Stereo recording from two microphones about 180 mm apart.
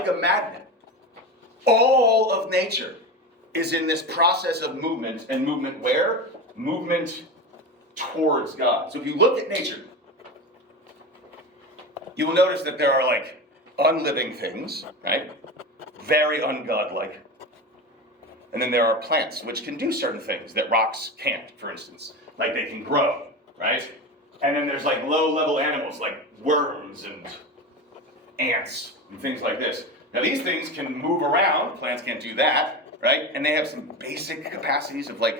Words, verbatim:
a magnet. All of nature is in this process of movement, and movement where? Movement towards God. So if you look at nature, you will notice that there are like unliving things, right? Very ungodlike. And then there are plants which can do certain things that rocks can't, for instance. Like they can grow, right? And then there's like low-level animals like worms and ants and things like this. Now these things can move around, plants can't do that, right? And they have some basic capacities of like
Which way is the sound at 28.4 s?
65° right (ahead or behind).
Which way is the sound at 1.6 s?
65° right (ahead or behind).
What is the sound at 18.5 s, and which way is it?
A man's voice, 60° right (ahead or behind).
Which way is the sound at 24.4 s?
45° right (ahead or behind).